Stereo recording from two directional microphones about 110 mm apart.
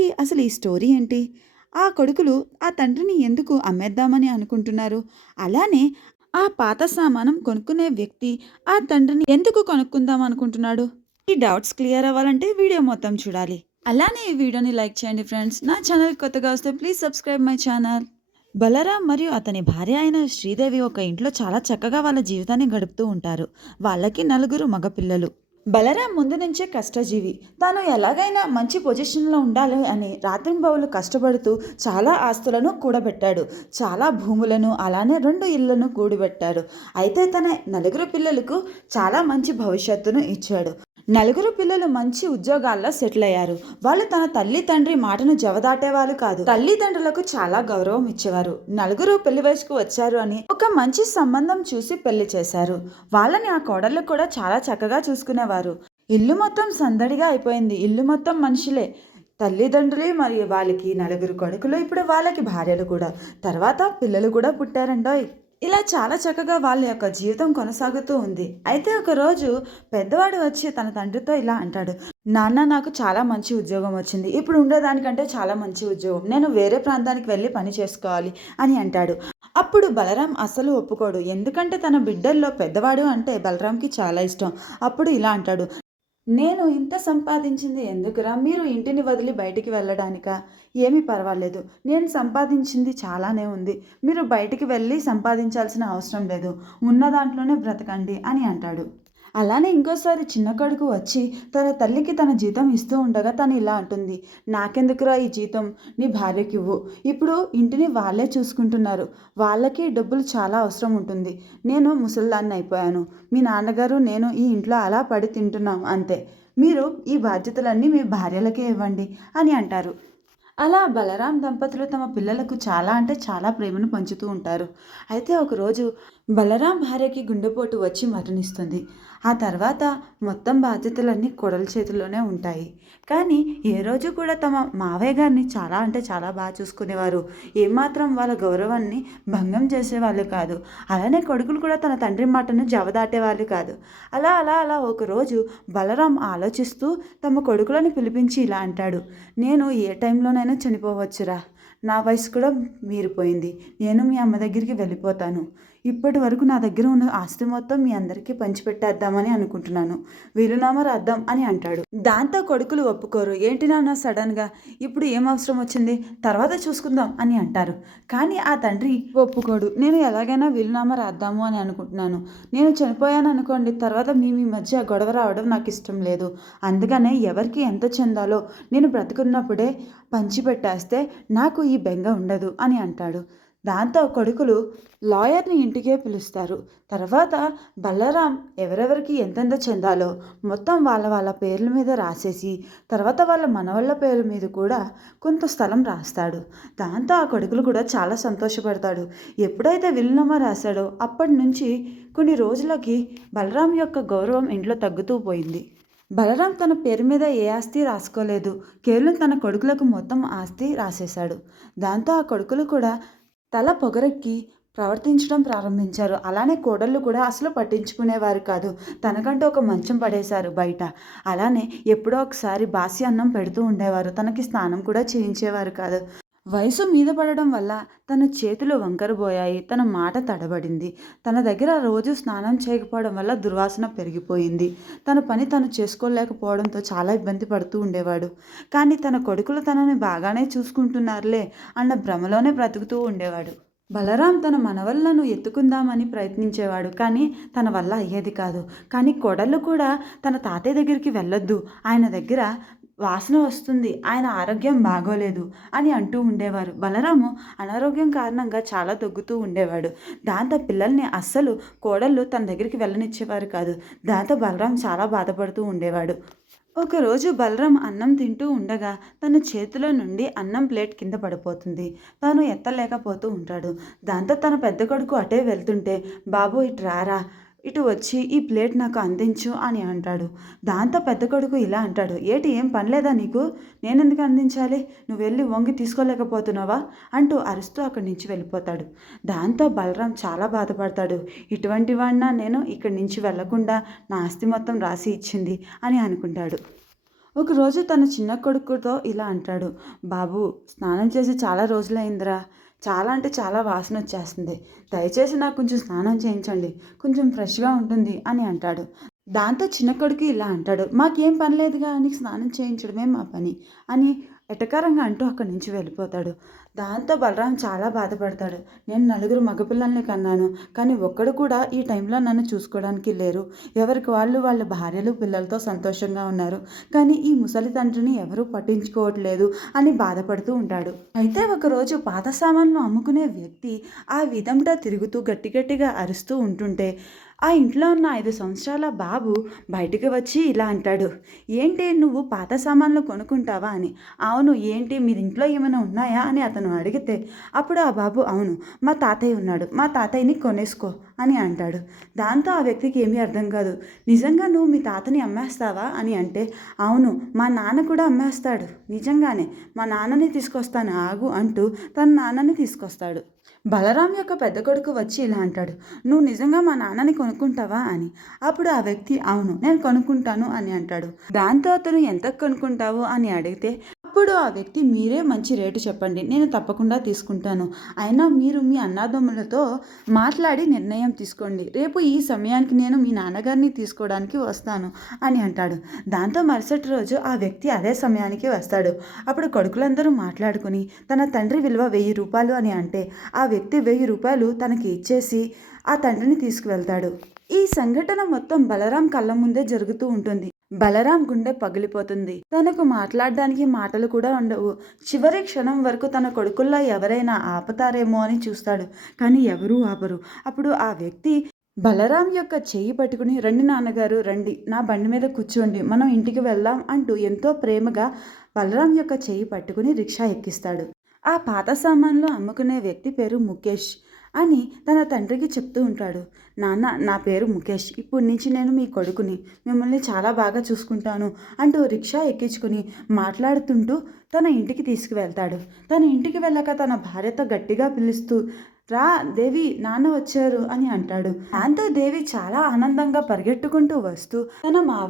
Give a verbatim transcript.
అసలు ఈ స్టోరీ ఏంటి? ఆ కొడుకులు ఆ తండ్రిని ఎందుకు అమ్మేద్దామని అనుకుంటున్నారు? అలానే ఆ పాత సామానం కొనుక్కునే వ్యక్తి ఆ తండ్రిని ఎందుకు కొనుక్కుందాం అనుకుంటున్నాడు? ఈ డౌట్స్ క్లియర్ అవ్వాలంటే వీడియో మొత్తం చూడాలి. అలానే ఈ వీడియోని లైక్ చేయండి ఫ్రెండ్స్. నా ఛానల్ కొత్తగా వస్తే please subscribe my channel. Balaram మరియు అతని భార్య అయిన శ్రీదేవి ఒక ఇంట్లో చాలా చక్కగా వాళ్ళ జీవితాన్ని గడుపుతూ ఉంటారు. వాళ్ళకి నలుగురు మగపిల్లలు. బలరాం ముందు నుంచే కష్టజీవి. తాను ఎలాగైనా మంచి పొజిషన్లో ఉండాలి అని రాత్రింబవళ్ళు కష్టపడుతూ చాలా ఆస్తులను కూడబెట్టాడు. చాలా భూములను అలానే రెండు ఇళ్లను కూడబెట్టాడు. అయితే తన నలుగురు పిల్లలకు చాలా మంచి భవిష్యత్తును ఇచ్చాడు. నలుగురు పిల్లలు మంచి ఉద్యోగాల్లో సెటిల్ అయ్యారు. వాళ్ళు తన తల్లి తండ్రి మాటను జవదాటేవాళ్ళు కాదు. తల్లిదండ్రులకు చాలా గౌరవం ఇచ్చేవారు. నలుగురు పెళ్లి వయసుకు వచ్చారు అని ఒక మంచి సంబంధం చూసి పెళ్లి చేశారు. వాళ్ళని ఆ కోడళ్ళు కూడా చాలా చక్కగా చూసుకునేవారు. ఇల్లు మొత్తం సందడిగా అయిపోయింది. ఇల్లు మొత్తం మనుషులే. తల్లిదండ్రులు మరియు వాళ్ళకి నలుగురు కొడుకులు, ఇప్పుడు వాళ్ళకి భార్యలు కూడా, తర్వాత పిల్లలు కూడా పుట్టారండోయ్. ఇలా చాలా చక్కగా వాళ్ళ యొక్క జీవితం కొనసాగుతూ ఉంది. అయితే ఒకరోజు పెద్దవాడు వచ్చి తన తండ్రితో ఇలా అంటాడు, నాన్న నాకు చాలా మంచి ఉద్యోగం వచ్చింది. ఇప్పుడు ఉండేదానికంటే చాలా మంచి ఉద్యోగం. నేను వేరే ప్రాంతానికి వెళ్ళి పని చేసుకోవాలి అని అంటాడు. అప్పుడు బలరాం అసలు ఒప్పుకోడు. ఎందుకంటే తన బిడ్డల్లో పెద్దవాడు అంటే బలరాంకి చాలా ఇష్టం. అప్పుడు ఇలా అంటాడు, నేను ఇంత సంపాదించింది ఎందుకురా? మీరు ఇంటిని వదిలి బయటికి వెళ్ళడానికా? ఏమీ పర్వాలేదు, నేను సంపాదించింది చాలానే ఉంది. మీరు బయటికి వెళ్ళి సంపాదించాల్సిన అవసరం లేదు. ఉన్న దాంట్లోనే బ్రతకండి అని అంటాడు. అలానే ఇంకోసారి చిన్న కొడుకు వచ్చి తన తల్లికి తన జీతం ఇస్తూ ఉండగా తను ఇలా అంటుంది, నాకెందుకురా ఈ జీతం, నీ భార్యకి ఇవ్వు. ఇప్పుడు ఇంటిని వాళ్ళే చూసుకుంటున్నారు. వాళ్ళకి డబ్బులు చాలా అవసరం ఉంటుంది. నేను ముసల్దాన్ని అయిపోయాను. మీ నాన్నగారు నేను ఈ ఇంట్లో అలా పడి తింటున్నాం అంతే. మీరు ఈ బాధ్యతలన్నీ మీ భార్యలకే ఇవ్వండి అని అంటారు. అలా బలరాం దంపతులు తమ పిల్లలకు చాలా అంటే చాలా ప్రేమను పంచుతూ ఉంటారు. అయితే ఒకరోజు బలరాం భార్యకి గుండెపోటు వచ్చి మరణిస్తుంది. ఆ తర్వాత మొత్తం బాధ్యతలన్నీ కొడల చేతుల్లోనే ఉంటాయి. కానీ ఏ రోజు కూడా తమ మావయ్య గారిని చాలా అంటే చాలా బాగా చూసుకునేవారు. ఏమాత్రం వాళ్ళ గౌరవాన్ని భంగం చేసేవాళ్ళు కాదు. అలానే కొడుకులు కూడా తన తండ్రి మాటను జవదాటేవాళ్ళు కాదు. అలా అలా అలా ఒకరోజు బలరాం ఆలోచిస్తూ తమ కొడుకులను పిలిపించి ఇలా అంటాడు, నేను ఏ టైంలోనైనా చనిపోవచ్చురా. నా వయసు కూడా మీరిపోయింది. నేను మీ అమ్మ దగ్గరికి వెళ్ళిపోతాను. ఇప్పటి వరకు నా దగ్గర ఉన్న ఆస్తి మొత్తం మీ అందరికీ పంచిపెట్టేద్దామని అనుకుంటున్నాను. వీలునామా రాద్దాం అని అంటాడు. దాంతో కొడుకులు ఒప్పుకోరు. ఏంటి నాన్న సడన్గా, ఇప్పుడు ఏం అవసరం వచ్చింది, తర్వాత చూసుకుందాం అని అంటారు. కానీ ఆ తండ్రి ఒప్పుకోడు. నేను ఎలాగైనా వీలునామా రాద్దాము అని అనుకుంటున్నాను. నేను చనిపోయాను అనుకోండి, తర్వాత మీ మీ మధ్య గొడవ రావడం నాకు ఇష్టం లేదు. అందుకనే ఎవరికి ఎంత చెందాలో నేను బ్రతుకున్నప్పుడే పంచిపెట్టేస్తే నాకు ఈ బెంగ ఉండదు అని అంటాడు. దాంతో కొడుకులు లాయర్ని ఇంటికే పిలుస్తారు. తర్వాత బలరాం ఎవరెవరికి ఎంతెంత చెందాలో మొత్తం వాళ్ళ వాళ్ళ పేర్ల మీద రాసేసి తర్వాత వాళ్ళ మనవళ్ళ పేర్ల మీద కూడా కొంత స్థలం రాస్తాడు. దాంతో ఆ కొడుకులు కూడా చాలా సంతోషపడతాడు. ఎప్పుడైతే వీలునామా రాశాడో అప్పటి నుంచి కొన్ని రోజులకి బలరాం యొక్క గౌరవం ఇంట్లో తగ్గుతూ పోయింది. బలరాం తన పేరు మీద ఏ ఆస్తి రాసుకోలేదు. కేవలం తన కొడుకులకు మొత్తం ఆస్తి రాసేశాడు. దాంతో ఆ కొడుకులు కూడా తల పొగరెక్కి ప్రవర్తించడం ప్రారంభించారు. అలానే కోడళ్ళు కూడా అసలు పట్టించుకునేవారు కాదు. తనకంటూ ఒక మంచం పడేశారు బయట. అలానే ఎప్పుడో ఒకసారి బాసి అన్నం పెడుతూ ఉండేవారు. తనకి స్నానం కూడా చేయించేవారు కాదు. వయసు మీద పడడం వల్ల తన చేతులు వంకరబోయాయి. తన మాట తడబడింది. తన దగ్గర రోజు స్నానం చేయకపోవడం వల్ల దుర్వాసన పెరిగిపోయింది. తన పని తను చేసుకోలేకపోవడంతో చాలా ఇబ్బంది పడుతూ ఉండేవాడు. కానీ తన కొడుకులు తనని బాగానే చూసుకుంటున్నారులే అన్న భ్రమలోనే బ్రతుకుతూ ఉండేవాడు. బలరాం తన మనవళ్లను ఎత్తుకుందామని ప్రయత్నించేవాడు. కానీ తన వల్ల అయ్యేది కాదు. కానీ కోడళ్ళు కూడా తన తాతయ్య దగ్గరికి వెళ్ళొద్దు, ఆయన దగ్గర వాసన వస్తుంది, ఆయన ఆరోగ్యం బాగోలేదు అని అంటూ ఉండేవారు. బలరాము అనారోగ్యం కారణంగా చాలా తగ్గుతూ ఉండేవాడు. దాంతో పిల్లల్ని అస్సలు కోడళ్ళు తన దగ్గరికి వెళ్ళనిచ్చేవారు కాదు. దాంతో బలరాం చాలా బాధపడుతూ ఉండేవాడు. ఒకరోజు బలరాం అన్నం తింటూ ఉండగా తన చేతిలో నుండి అన్నం ప్లేట్ కింద పడిపోతుంది. తాను ఎత్తలేకపోతూ ఉంటాడు. దాంతో తన పెద్ద కొడుకు అటే వెళ్తుంటే, బాబు ఇటు రారా, ఇటు వచ్చి ఈ ప్లేట్ నాకు అందించు అని అంటాడు. దాంతో పెద్ద కొడుకు ఇలా అంటాడు, ఏటి ఏం పనిలేదా నీకు, నేనెందుకు అందించాలి, నువ్వు వెళ్ళి వంగి తీసుకోలేకపోతున్నావా అంటూ అరుస్తూ అక్కడి నుంచి వెళ్ళిపోతాడు. దాంతో బలరాం చాలా బాధపడతాడు. ఇటువంటి వాడినా నేను ఇక్కడి నుంచి వెళ్లకుండా నా ఆస్తి మొత్తం రాసి ఇచ్చింది అని అనుకుంటాడు. ఒకరోజు తన చిన్న కొడుకుతో ఇలా అంటాడు, బాబు స్నానం చేసి చాలా రోజులైందిరా, చాలా అంటే చాలా వాసన వచ్చేస్తుంది, దయచేసి నాకు కొంచెం స్నానం చేయించండి, కొంచెం ఫ్రెష్గా ఉంటుంది అని అంటాడు. దాంతో చిన్న కొడుకు ఇలా అంటాడు, మాకేం పని లేదుగా, నీకు స్నానం చేయించడమే మా పని అని ఎటకారంగా అంటూ అక్కడి నుంచి వెళ్ళిపోతాడు. దాంతో బలరాం చాలా బాధపడతాడు. నేను నలుగురు మగపిల్లల్ని కన్నాను, కానీ ఒక్కడు కూడా ఈ టైంలో నన్ను చూసుకోవడానికి లేరు. ఎవరికి వాళ్ళు వాళ్ళ భార్యలు పిల్లలతో సంతోషంగా ఉన్నారు, కానీ ఈ ముసలి తండ్రిని ఎవరూ పట్టించుకోవట్లేదు అని బాధపడుతూ ఉంటాడు. అయితే ఒకరోజు పాత సామాన్లు అమ్ముకునే వ్యక్తి ఆ విధంగా తిరుగుతూ గట్టి గట్టిగా అరుస్తూ ఉంటుంటే ఆ ఇంట్లో ఉన్న ఐదు సంవత్సరాల బాబు బయటికి వచ్చి ఇలా అంటాడు, ఏంటి నువ్వు పాత సామాన్లు కొనుక్కుంటావా అని. అవును, ఏంటి మీ ఇంట్లో ఏమైనా ఉన్నాయా అని అతను అడిగితే అప్పుడు ఆ బాబు, అవును మా తాతయ్య ఉన్నాడు, మా తాతయ్యని కొనేసుకో అని అంటాడు. దాంతో ఆ వ్యక్తికి ఏమీ అర్థం కాదు. నిజంగా నువ్వు మీ తాతని అమ్మేస్తావా అని అంటే, అవును మా నాన్న కూడా అమ్మేస్తాడు, నిజంగానే మా నాన్నని తీసుకొస్తాను ఆగు అంటూ తన నాన్నని తీసుకొస్తాడు. బలరాం యొక్క పెద్ద కొడుకు వచ్చి ఇలా అంటాడు, నువ్వు నిజంగా మా నాన్నని కొనుక్కుంటావా అని. అప్పుడు ఆ వ్యక్తి, అవును నేను కొనుక్కుంటాను అని అంటాడు. దాంతో అతను ఎంత కొనుక్కుంటావు అని అడిగితే అప్పుడు ఆ వ్యక్తి, మీరే మంచి రేటు చెప్పండి, నేను తప్పకుండా తీసుకుంటాను, అయినా మీరు మీ అన్నాదమ్ములతో మాట్లాడి నిర్ణయం తీసుకోండి, రేపు ఈ సమయానికి నేను మీ నాన్నగారిని తీసుకోవడానికి వస్తాను అని అంటాడు. దాంతో మరుసటి రోజు ఆ వ్యక్తి అదే సమయానికి వస్తాడు. అప్పుడు కొడుకులందరూ మాట్లాడుకుని తన తండ్రి విలువ వెయ్యి రూపాయలు అని అంటే ఆ వ్యక్తి వెయ్యి రూపాయలు తనకి ఇచ్చేసి ఆ తండ్రిని తీసుకువెళ్తాడు. ఈ సంఘటన మొత్తం బలరాం కళ్ళ ముందే జరుగుతూ ఉంటుంది. బలరాం గుండె పగిలిపోతుంది. తనకు మాట్లాడడానికి మాటలు కూడా ఉండవు. చివరి క్షణం వరకు తన కొడుకుల్లో ఎవరైనా ఆపుతారేమో అని చూస్తాడు, కానీ ఎవరూ ఆపరు. అప్పుడు ఆ వ్యక్తి బలరాం యొక్క చెయ్యి పట్టుకుని, రండి నాన్నగారు రండి, నా బండి మీద కూర్చోండి, మనం ఇంటికి వెళ్దాం అంటూ ఎంతో ప్రేమగా బలరాం యొక్క చెయ్యి పట్టుకుని రిక్షా ఎక్కిస్తాడు. ఆ పాత సామాన్లు అమ్ముకునే వ్యక్తి పేరు ముఖేష్ అని తన తండ్రికి చెప్తూ ఉంటాడు. నాన్న, నా పేరు ముఖేష్, ఇప్పటి నుంచి నేను మీ కొడుకుని, మిమ్మల్ని చాలా బాగా చూసుకుంటాను అంటూ రిక్షా ఎక్కించుకుని మాట్లాడుతుంటూ తన ఇంటికి తీసుకువెళ్తాడు. తన ఇంటికి వెళ్ళాక తన భార్యతో గట్టిగా పిలుస్తూ, రా దేవి, నాన్న వచ్చారు అని అంటాడు. దాంతో దేవి చాలా ఆనందంగా పరిగెట్టుకుంటూ వస్తూ తన మావ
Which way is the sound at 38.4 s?
25° right (ahead or behind).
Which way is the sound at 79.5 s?
55° right (ahead or behind).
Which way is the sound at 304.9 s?
30° right (ahead or behind).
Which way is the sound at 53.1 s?
20° right (ahead or behind).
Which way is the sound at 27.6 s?
25° right (ahead or behind).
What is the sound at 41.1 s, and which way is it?
Speech, 55° right (ahead or behind).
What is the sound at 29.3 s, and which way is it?
Speech, 60° right (ahead or behind).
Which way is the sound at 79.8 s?
40° right (ahead or behind).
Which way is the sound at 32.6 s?
30° right (ahead or behind).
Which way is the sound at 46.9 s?
35° right (ahead or behind).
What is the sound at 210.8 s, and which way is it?
A woman's voice, 35° right (ahead or behind).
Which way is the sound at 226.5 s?
45° right (ahead or behind).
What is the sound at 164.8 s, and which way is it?
A woman's voice, 25° right (ahead or behind).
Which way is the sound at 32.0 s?
55° right (ahead or behind).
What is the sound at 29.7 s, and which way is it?
A woman's voice, 35° right (ahead or behind).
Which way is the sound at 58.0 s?
20° right (ahead or behind).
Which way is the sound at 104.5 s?
20° right (ahead or behind).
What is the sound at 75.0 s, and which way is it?
A woman's voice, 10° right (ahead or behind).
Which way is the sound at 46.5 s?
50° right (ahead or behind).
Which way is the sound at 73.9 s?
25° right (ahead or behind).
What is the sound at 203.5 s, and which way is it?
A woman's voice, 15° right (ahead or behind).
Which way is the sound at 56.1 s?
40° right (ahead or behind).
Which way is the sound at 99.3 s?
45° right (ahead or behind).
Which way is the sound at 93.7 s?
30° right (ahead or behind).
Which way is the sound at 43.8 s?
35° right (ahead or behind).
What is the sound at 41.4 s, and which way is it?
A woman's voice, 35° right (ahead or behind).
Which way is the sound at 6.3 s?
50° right (ahead or behind).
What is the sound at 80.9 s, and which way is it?
A woman's voice, 25° right (ahead or behind).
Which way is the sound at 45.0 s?
55° right (ahead or behind).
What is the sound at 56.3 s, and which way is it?
A woman's voice, 30° right (ahead or behind).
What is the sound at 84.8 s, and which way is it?
A woman's voice, 30° right (ahead or behind).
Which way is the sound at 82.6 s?
35° right (ahead or behind).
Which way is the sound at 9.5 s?
Centre (ahead or behind).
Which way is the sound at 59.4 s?
35° right (ahead or behind).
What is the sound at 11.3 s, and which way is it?
A woman's voice, 85° right.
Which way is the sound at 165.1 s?
40° right (ahead or behind).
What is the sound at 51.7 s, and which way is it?
A woman's voice, 40° right (ahead or behind).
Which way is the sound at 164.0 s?
45° right (ahead or behind).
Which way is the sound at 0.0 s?
80° right.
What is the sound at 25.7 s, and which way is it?
A woman's voice, 65° right (ahead or behind).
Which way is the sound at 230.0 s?
25° right (ahead or behind).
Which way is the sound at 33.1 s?
45° right (ahead or behind).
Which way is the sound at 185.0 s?
40° right (ahead or behind).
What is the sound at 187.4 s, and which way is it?
A woman's voice, 40° right (ahead or behind).